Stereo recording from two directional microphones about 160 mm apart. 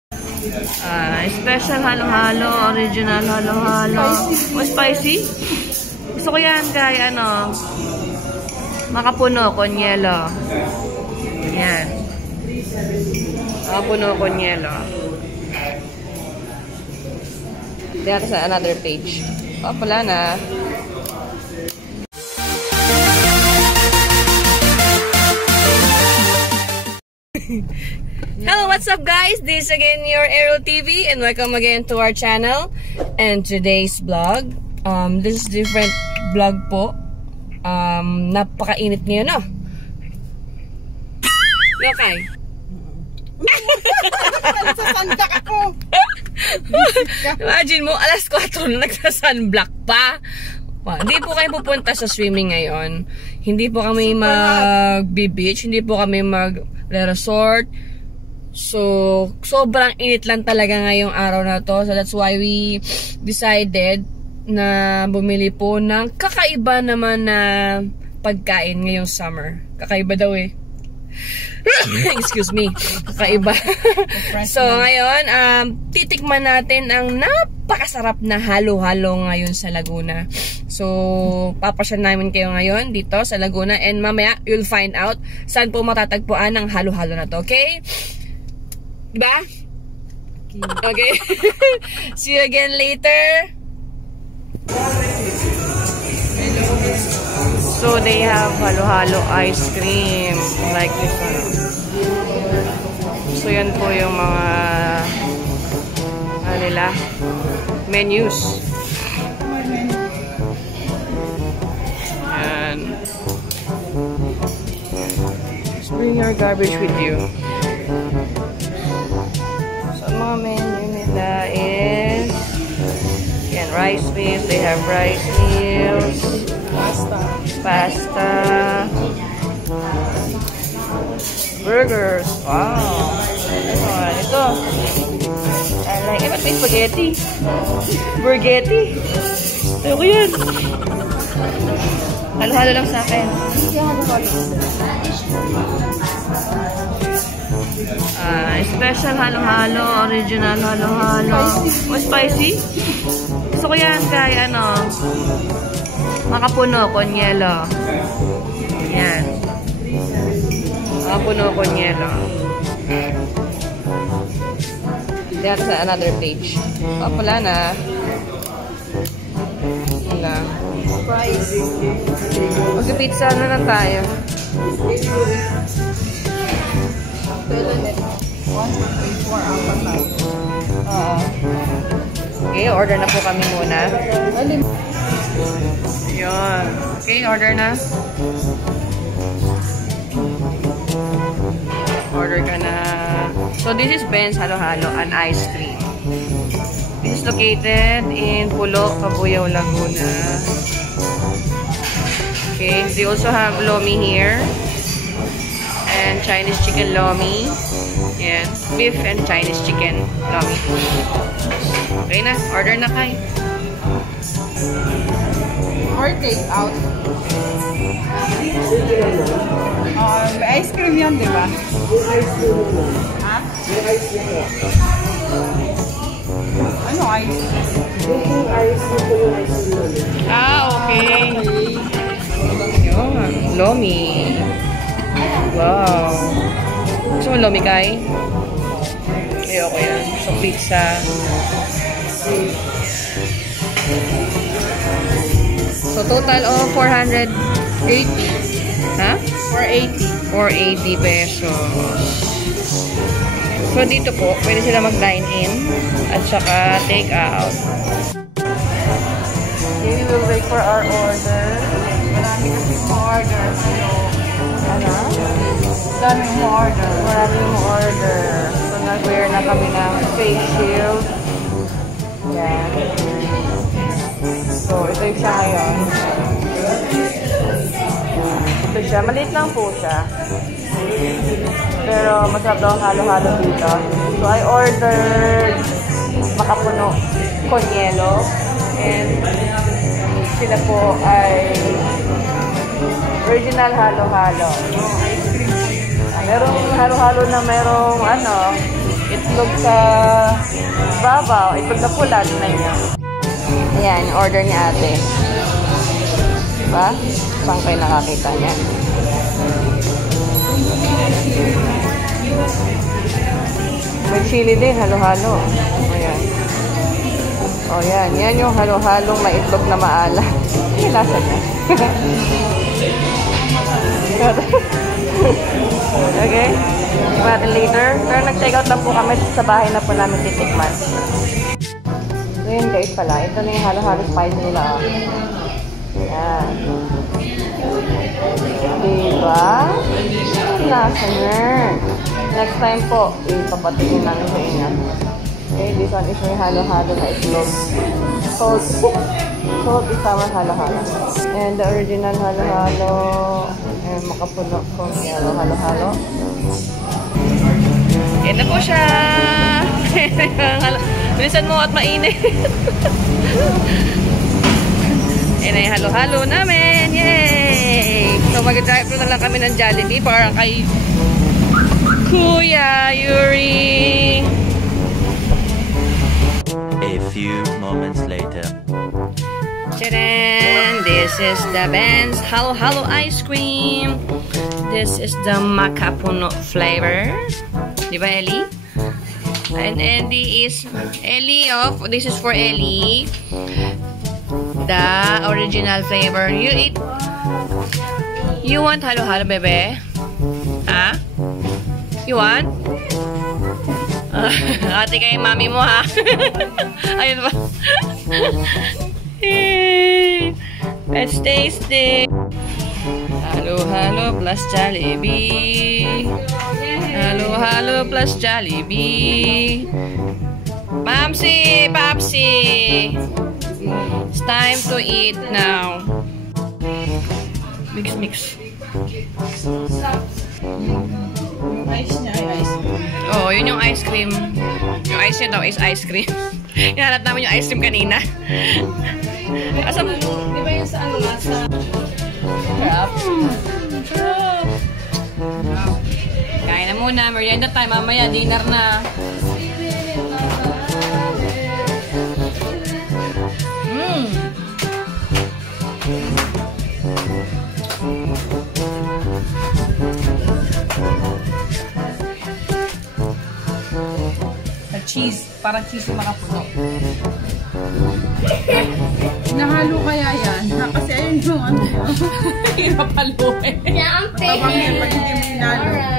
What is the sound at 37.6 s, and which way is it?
Speech, 15° right (ahead or behind).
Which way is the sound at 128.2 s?
5° left (ahead or behind).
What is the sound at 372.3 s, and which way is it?
Speech, 30° left (ahead or behind).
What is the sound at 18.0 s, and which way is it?
Speech, 15° left (ahead or behind).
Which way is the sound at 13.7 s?
20° left (ahead or behind).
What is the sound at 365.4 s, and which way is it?
Speech, centre (ahead or behind).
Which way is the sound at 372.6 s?
10° left (ahead or behind).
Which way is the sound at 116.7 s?
10° left (ahead or behind).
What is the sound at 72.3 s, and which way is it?
Speech, 5° right (ahead or behind).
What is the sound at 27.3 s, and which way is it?
Speech, 15° right (ahead or behind).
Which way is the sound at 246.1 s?
25° left (ahead or behind).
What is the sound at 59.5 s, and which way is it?
Speech, 10° right (ahead or behind).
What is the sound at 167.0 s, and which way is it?
Speech, 20° left (ahead or behind).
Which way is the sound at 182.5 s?
5° left (ahead or behind).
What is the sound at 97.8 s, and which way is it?
Speech, 10° left (ahead or behind).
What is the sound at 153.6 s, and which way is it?
Speech, 15° left (ahead or behind).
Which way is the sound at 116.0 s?
25° left (ahead or behind).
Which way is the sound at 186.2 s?
10° left (ahead or behind).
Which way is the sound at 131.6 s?
5° left (ahead or behind).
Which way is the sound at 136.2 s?
5° left (ahead or behind).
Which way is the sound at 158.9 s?
15° left (ahead or behind).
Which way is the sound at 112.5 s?
5° left (ahead or behind).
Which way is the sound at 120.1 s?
15° left (ahead or behind).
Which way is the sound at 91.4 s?
15° right (ahead or behind).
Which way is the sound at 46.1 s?
Centre (ahead or behind).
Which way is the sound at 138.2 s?
10° left (ahead or behind).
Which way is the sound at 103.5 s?
5° left (ahead or behind).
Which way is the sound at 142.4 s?
10° left (ahead or behind).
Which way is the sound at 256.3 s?
10° left (ahead or behind).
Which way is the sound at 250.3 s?
15° left (ahead or behind).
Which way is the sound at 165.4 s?
15° left (ahead or behind).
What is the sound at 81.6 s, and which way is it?
Speech, 15° right (ahead or behind).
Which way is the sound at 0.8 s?
5° left (ahead or behind).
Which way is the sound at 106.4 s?
5° left (ahead or behind).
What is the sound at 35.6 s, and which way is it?
Speech, centre (ahead or behind).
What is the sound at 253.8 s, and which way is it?
Speech, 15° left (ahead or behind).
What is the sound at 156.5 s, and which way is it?
Speech, 15° left (ahead or behind).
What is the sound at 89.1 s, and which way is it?
Fowl, 50° right (ahead or behind).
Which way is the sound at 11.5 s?
15° left (ahead or behind).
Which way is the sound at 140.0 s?
10° left (ahead or behind).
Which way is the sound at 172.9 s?
20° left (ahead or behind).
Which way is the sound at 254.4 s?
5° left (ahead or behind).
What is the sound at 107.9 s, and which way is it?
Speech, 5° left (ahead or behind).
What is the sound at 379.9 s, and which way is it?
Music, 5° left (ahead or behind).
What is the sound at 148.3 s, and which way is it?
Speech, 5° left (ahead or behind).